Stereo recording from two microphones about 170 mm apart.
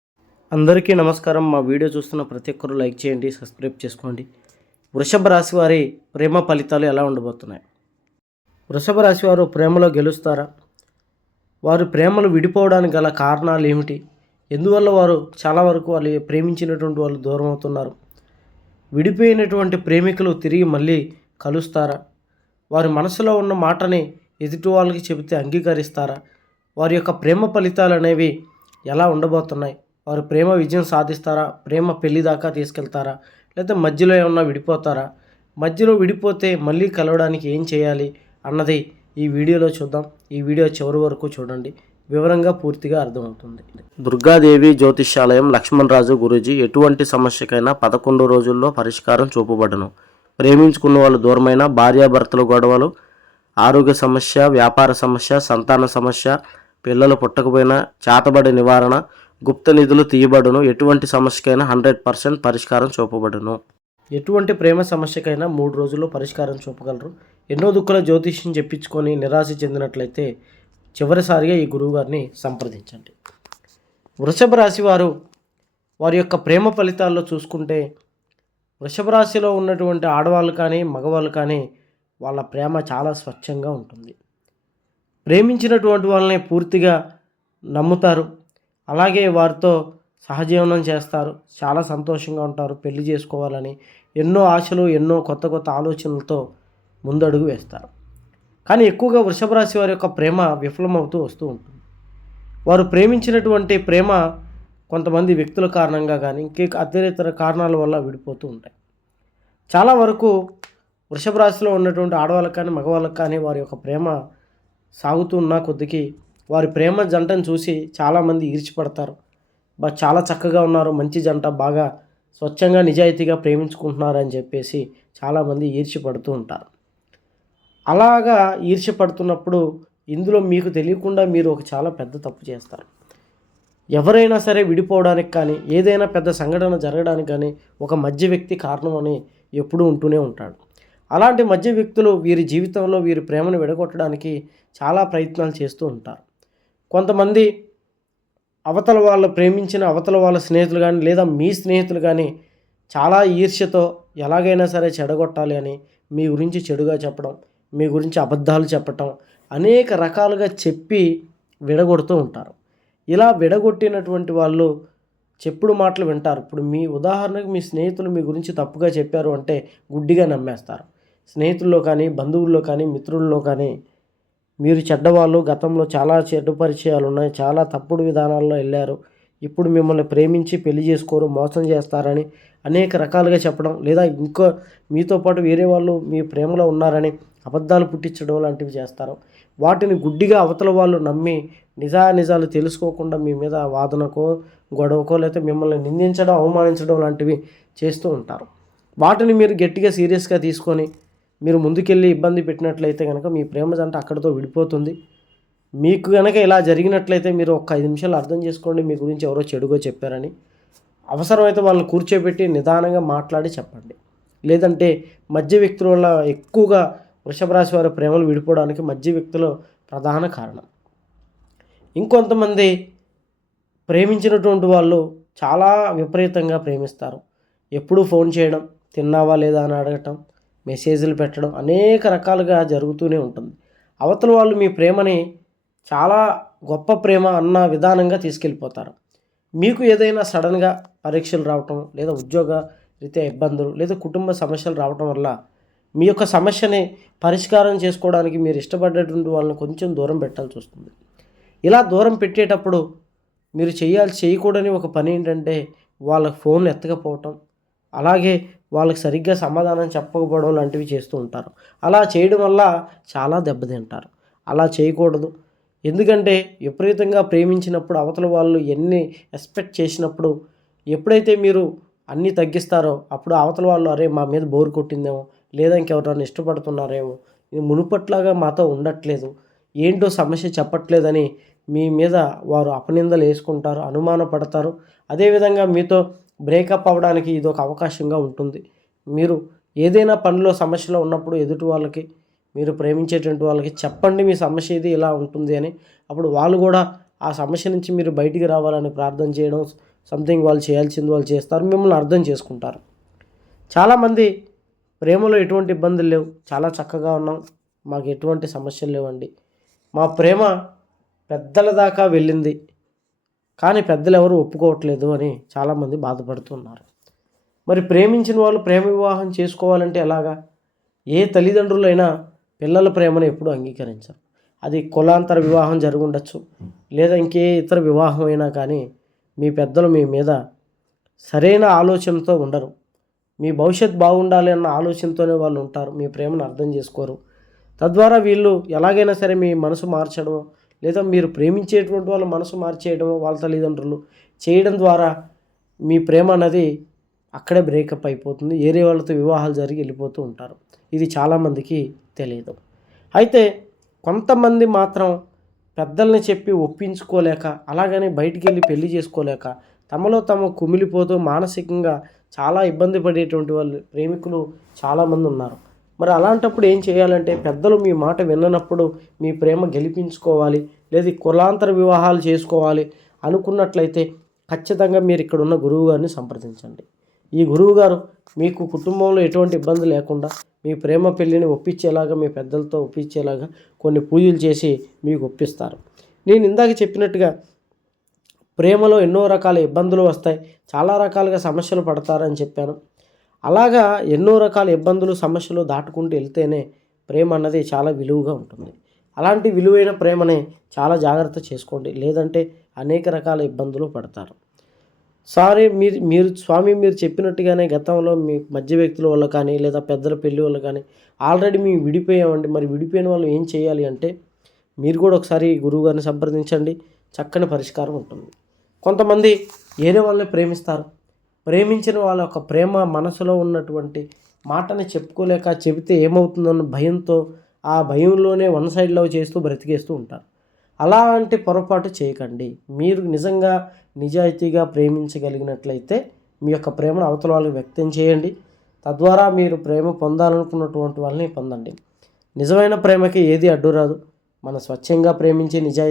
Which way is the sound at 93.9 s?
5° left (ahead or behind).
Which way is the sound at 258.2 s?
10° left (ahead or behind).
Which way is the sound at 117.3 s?
Centre (ahead or behind).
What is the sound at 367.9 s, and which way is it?
Speech, centre (ahead or behind).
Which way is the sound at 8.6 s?
10° left (ahead or behind).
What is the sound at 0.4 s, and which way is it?
Speech, 10° left (ahead or behind).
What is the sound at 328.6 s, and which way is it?
Speech, centre (ahead or behind).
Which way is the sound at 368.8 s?
5° left (ahead or behind).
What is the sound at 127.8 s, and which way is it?
Speech, 10° left (ahead or behind).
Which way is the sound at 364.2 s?
25° left (ahead or behind).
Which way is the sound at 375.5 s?
5° right (ahead or behind).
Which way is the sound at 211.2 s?
Centre (ahead or behind).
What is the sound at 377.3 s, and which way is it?
A man's voice, 15° right (ahead or behind).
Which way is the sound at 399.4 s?
15° left (ahead or behind).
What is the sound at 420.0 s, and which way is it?
Speech, 20° left (ahead or behind).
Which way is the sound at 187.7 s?
5° left (ahead or behind).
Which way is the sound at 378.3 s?
5° left (ahead or behind).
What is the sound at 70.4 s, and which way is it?
Speech, 10° left (ahead or behind).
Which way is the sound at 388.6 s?
Centre (ahead or behind).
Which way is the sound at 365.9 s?
10° left (ahead or behind).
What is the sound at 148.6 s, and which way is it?
Speech, 5° left (ahead or behind).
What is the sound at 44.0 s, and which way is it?
Speech, 20° left (ahead or behind).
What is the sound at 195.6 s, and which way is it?
Speech, 15° left (ahead or behind).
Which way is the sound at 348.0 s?
Centre (ahead or behind).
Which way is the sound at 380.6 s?
Centre (ahead or behind).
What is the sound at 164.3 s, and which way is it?
Speech, centre (ahead or behind).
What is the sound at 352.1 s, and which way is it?
Speech, centre (ahead or behind).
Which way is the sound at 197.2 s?
Centre (ahead or behind).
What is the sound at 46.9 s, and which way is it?
Speech, 20° left (ahead or behind).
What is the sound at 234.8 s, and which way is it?
Speech, 10° left (ahead or behind).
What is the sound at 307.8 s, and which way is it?
Speech, 5° right (ahead or behind).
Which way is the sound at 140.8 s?
Centre (ahead or behind).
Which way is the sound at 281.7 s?
Centre (ahead or behind).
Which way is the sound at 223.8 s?
5° left (ahead or behind).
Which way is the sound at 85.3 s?
10° left (ahead or behind).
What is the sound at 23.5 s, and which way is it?
Speech, centre (ahead or behind).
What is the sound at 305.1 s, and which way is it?
Speech, 10° left (ahead or behind).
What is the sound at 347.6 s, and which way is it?
Speech, 10° left (ahead or behind).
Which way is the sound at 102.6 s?
5° left (ahead or behind).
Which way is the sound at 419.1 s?
Centre (ahead or behind).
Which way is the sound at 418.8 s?
10° left (ahead or behind).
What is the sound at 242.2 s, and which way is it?
A man's voice, 10° left (ahead or behind).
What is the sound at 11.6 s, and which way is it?
Speech, 10° left (ahead or behind).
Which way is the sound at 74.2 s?
Centre (ahead or behind).